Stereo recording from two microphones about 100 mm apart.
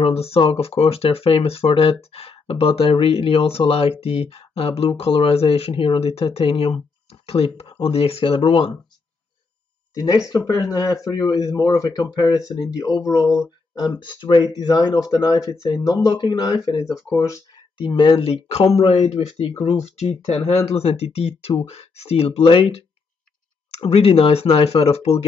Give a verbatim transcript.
on the sock. Of course, they're famous for that, but I really also like the uh, blue colorization here on the titanium clip on the Excalibur one. The next comparison I have for you is more of a comparison in the overall um, straight design of the knife. It's a non-locking knife, and it's of course the Manley Comrade with the grooved G ten handles and the D two steel blade. Really nice knife out of Bulgaria.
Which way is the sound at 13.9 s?
50° left (ahead or behind).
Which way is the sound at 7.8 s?
85° left.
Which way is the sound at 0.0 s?
85° left.